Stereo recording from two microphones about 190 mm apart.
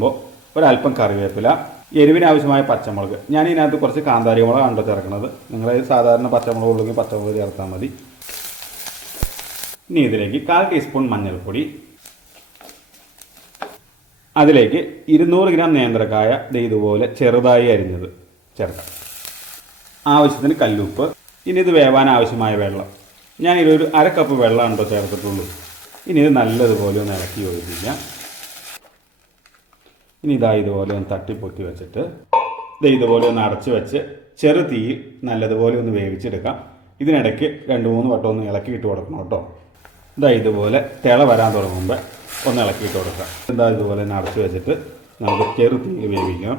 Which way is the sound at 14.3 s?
30° right (ahead or behind).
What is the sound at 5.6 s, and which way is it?
Speech, 35° right (ahead or behind).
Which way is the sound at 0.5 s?
35° right (ahead or behind).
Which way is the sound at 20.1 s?
30° right (ahead or behind).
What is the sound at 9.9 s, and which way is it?
Speech, 40° right (ahead or behind).